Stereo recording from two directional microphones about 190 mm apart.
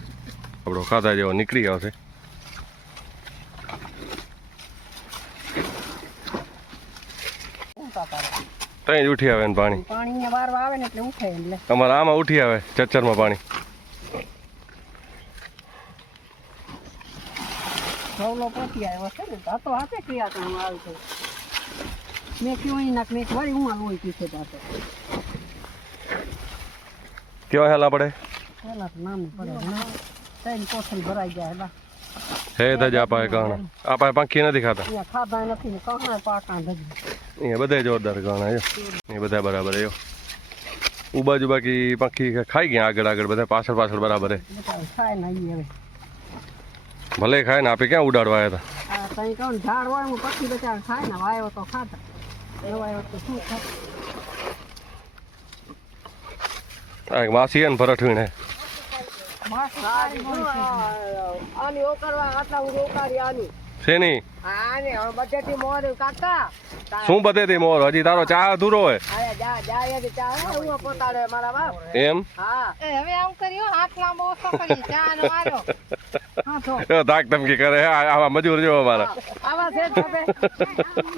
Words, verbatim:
આપણો ખાધા જેવો નીકળી આવશે. ત્યાં જ ઉઠી આવે ને પાણી પાણી વારવા આવે ને એટલે ઉઠે. એટલે તમારે આમાં ઉઠી આવે ચચ્ચરમાં પાણી. સવલો પહોંચી આવ્યો છે ને તો હાથે ક્રિયા તો હું આવી છું મેં કયું નાખ મેં વળી હું આવું પીછે જાતો કેવા હેલા પડે હેલા નામ પડે ના ત્રણ કોથળી ભરાઈ જાય બા હે દજ આપાય કાણા આપાય પાંખી નથી ખાતા એ ખાતા નથી ને કાણા પાકા દજ એ બધા જોરદાર કાણા એ બધા બરાબર એ ઉબાજુ બાકી પાંખી ખાઈ ગયા આગળ આગળ બધા પાછળ પાછળ બરાબર હે ખાય નહીં હવે ભલે ખાય ને આપે ક્યાં ઉડાડવા આવ્યા હતા હા તઈ કોણ ઝાડ હોય હું પક્ષી બચાર ખાય ને વાયો તો ખાતા એવો આવ્યો તો શું ખાય આ વાસી ને ભરઠવીને બસ આની ઓ કરવા આટલા ઉરો કરી આની શેની આને હવે બધેથી મોર કાકા શું બધેથી મોર હજી તારો ચા અધૂરો હોય આ જા જા એ ચા હું પોતાડે મારા બાપ એમ હા એ હવે આવું કર્યો હાથ લાંબો ઓછો કરી ચા નો મારો હા તો ધાક ધમકી કરે આવા મજૂર જેવો મારા આવા છે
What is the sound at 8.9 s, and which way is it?
Speech, 5° left (ahead or behind).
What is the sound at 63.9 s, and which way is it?
Speech, 10° left (ahead or behind).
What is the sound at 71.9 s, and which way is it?
Speech, 5° left (ahead or behind).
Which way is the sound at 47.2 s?
5° left (ahead or behind).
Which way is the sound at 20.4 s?
Centre (ahead or behind).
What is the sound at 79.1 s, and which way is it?
Speech, 30° left (ahead or behind).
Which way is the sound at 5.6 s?
55° left (ahead or behind).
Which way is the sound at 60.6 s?
30° left (ahead or behind).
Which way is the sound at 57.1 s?
10° left (ahead or behind).